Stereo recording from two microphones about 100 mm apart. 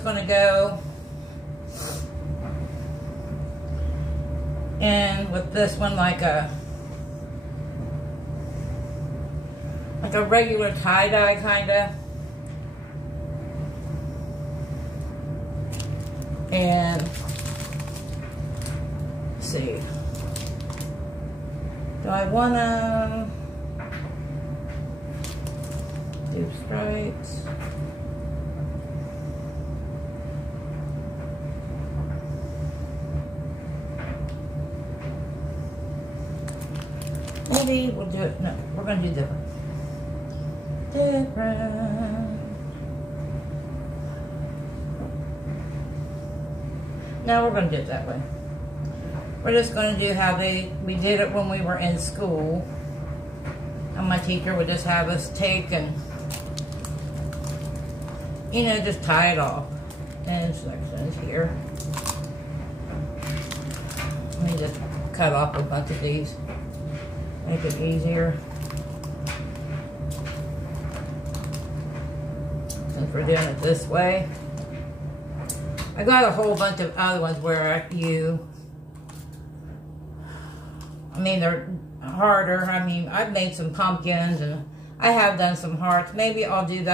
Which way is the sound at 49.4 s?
25° left (ahead or behind).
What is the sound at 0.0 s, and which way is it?
A man's voice, 30° left (ahead or behind).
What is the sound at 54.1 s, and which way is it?
A man's voice, 25° left (ahead or behind).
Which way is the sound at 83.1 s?
35° left (ahead or behind).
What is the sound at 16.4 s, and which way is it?
Speech, 30° left (ahead or behind).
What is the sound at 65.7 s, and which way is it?
Speech, 35° left (ahead or behind).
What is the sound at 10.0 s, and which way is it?
A man's voice, 30° left (ahead or behind).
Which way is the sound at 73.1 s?
35° left (ahead or behind).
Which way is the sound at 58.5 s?
30° left (ahead or behind).